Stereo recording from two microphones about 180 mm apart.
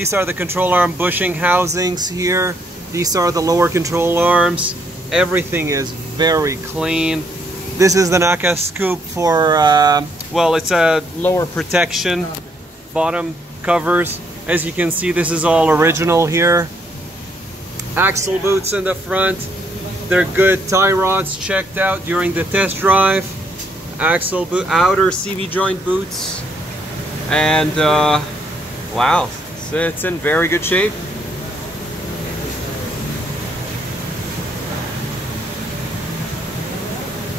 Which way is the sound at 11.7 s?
5° right (ahead or behind).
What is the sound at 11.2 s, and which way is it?
Speech, 10° left (ahead or behind).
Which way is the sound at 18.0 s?
10° right (ahead or behind).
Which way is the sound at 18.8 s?
10° right (ahead or behind).